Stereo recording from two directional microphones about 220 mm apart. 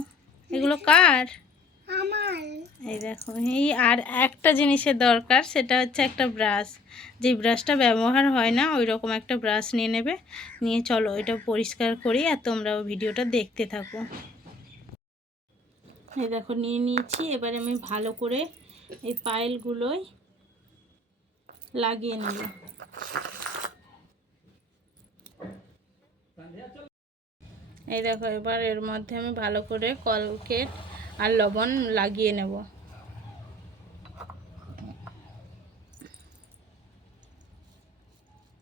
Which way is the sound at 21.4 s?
25° right (ahead or behind).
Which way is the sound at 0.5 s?
5° left (ahead or behind).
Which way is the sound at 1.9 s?
50° right (ahead or behind).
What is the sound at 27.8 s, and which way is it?
Speech, 40° right (ahead or behind).